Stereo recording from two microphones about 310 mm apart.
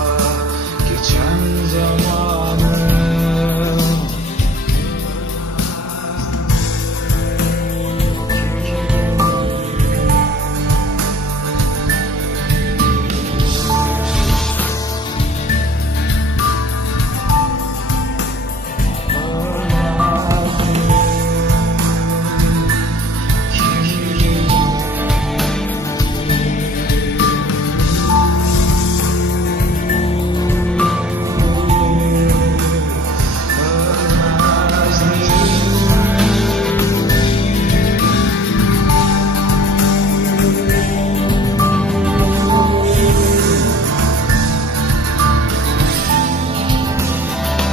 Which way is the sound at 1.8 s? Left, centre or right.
Right.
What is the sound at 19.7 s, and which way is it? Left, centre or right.
Music, centre.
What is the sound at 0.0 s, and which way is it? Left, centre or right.
Music, right.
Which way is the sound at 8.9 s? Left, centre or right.
Centre.